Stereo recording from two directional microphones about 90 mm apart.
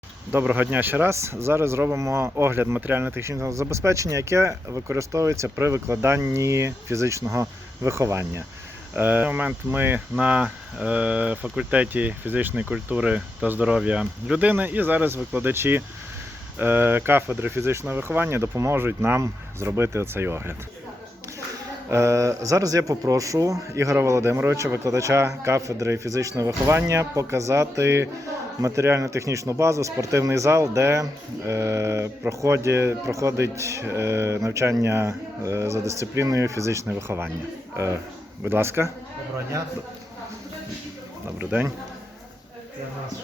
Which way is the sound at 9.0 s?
20° right (ahead or behind).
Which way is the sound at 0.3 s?
20° right (ahead or behind).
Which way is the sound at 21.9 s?
30° right (ahead or behind).